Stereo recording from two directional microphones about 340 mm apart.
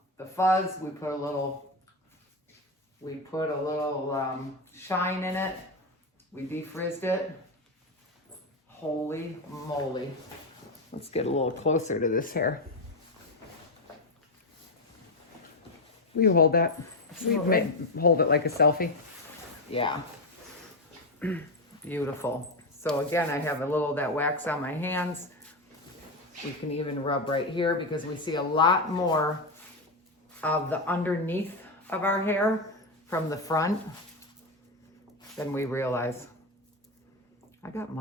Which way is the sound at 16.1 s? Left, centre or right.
Left.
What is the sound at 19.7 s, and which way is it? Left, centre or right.
Speech, centre.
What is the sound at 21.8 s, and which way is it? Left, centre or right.
Speech, centre.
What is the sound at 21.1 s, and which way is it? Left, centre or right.
Dog, centre.